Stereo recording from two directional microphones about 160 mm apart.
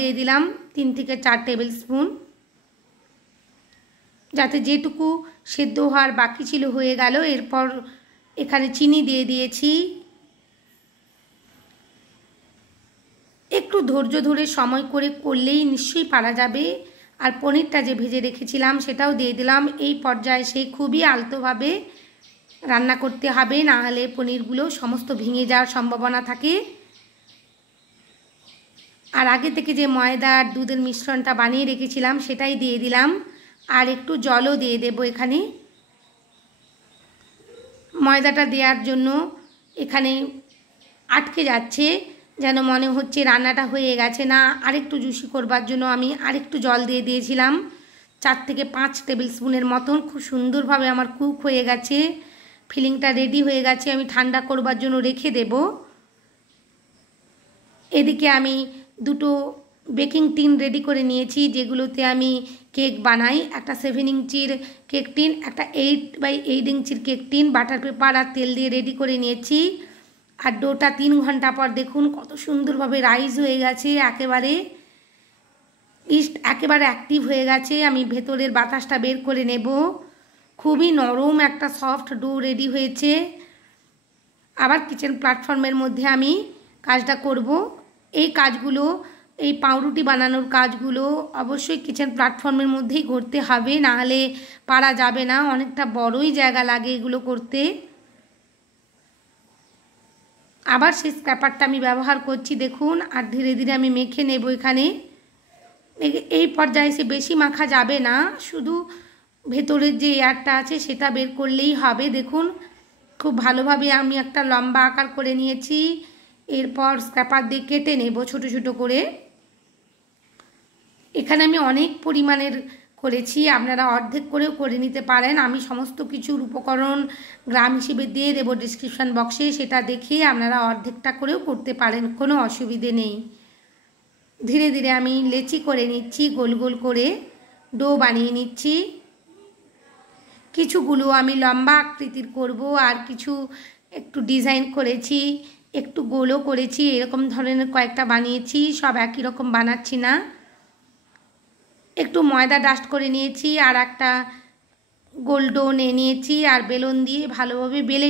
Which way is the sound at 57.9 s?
10° right (ahead or behind).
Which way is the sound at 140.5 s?
15° right (ahead or behind).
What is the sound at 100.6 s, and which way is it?
A woman's voice, 10° right (ahead or behind).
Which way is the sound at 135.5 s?
15° right (ahead or behind).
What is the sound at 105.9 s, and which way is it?
A woman's voice, 10° right (ahead or behind).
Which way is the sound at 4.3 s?
10° right (ahead or behind).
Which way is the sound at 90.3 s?
10° right (ahead or behind).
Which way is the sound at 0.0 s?
10° right (ahead or behind).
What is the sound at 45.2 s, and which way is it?
Speech, 10° right (ahead or behind).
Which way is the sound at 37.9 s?
10° right (ahead or behind).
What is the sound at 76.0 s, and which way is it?
A woman's voice, 15° right (ahead or behind).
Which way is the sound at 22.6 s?
10° right (ahead or behind).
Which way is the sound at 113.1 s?
15° right (ahead or behind).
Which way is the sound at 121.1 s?
15° right (ahead or behind).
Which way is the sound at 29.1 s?
15° right (ahead or behind).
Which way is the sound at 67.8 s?
10° right (ahead or behind).